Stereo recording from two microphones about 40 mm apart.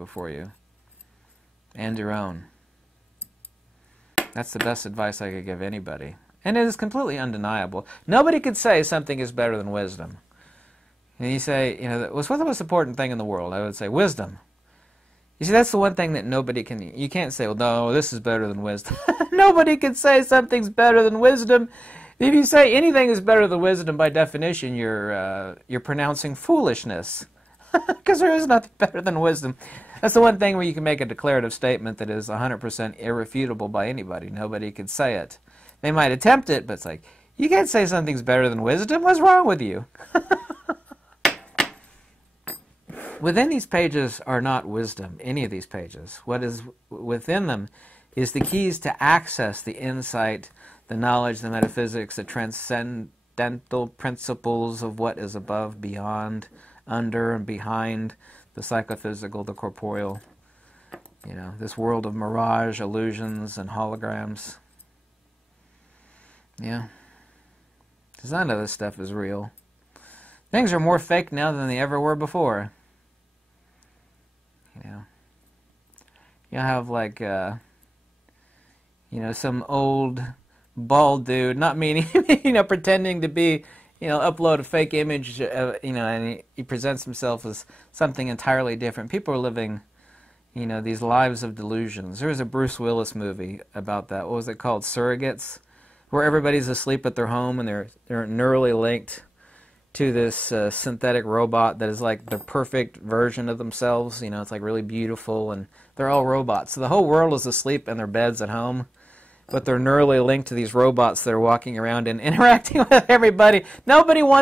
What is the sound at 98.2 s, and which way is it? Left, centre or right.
Speech, left.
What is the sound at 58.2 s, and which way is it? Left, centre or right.
Speech, left.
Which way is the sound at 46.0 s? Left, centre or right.
Left.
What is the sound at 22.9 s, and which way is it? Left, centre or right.
Speech, left.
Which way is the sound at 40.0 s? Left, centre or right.
Left.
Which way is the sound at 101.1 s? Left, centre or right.
Left.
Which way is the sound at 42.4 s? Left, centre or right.
Left.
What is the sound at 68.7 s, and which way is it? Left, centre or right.
Speech, left.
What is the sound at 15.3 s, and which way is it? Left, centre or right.
Speech, left.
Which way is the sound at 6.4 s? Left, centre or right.
Left.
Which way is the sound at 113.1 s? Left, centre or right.
Centre.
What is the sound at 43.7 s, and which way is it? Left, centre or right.
Speech, left.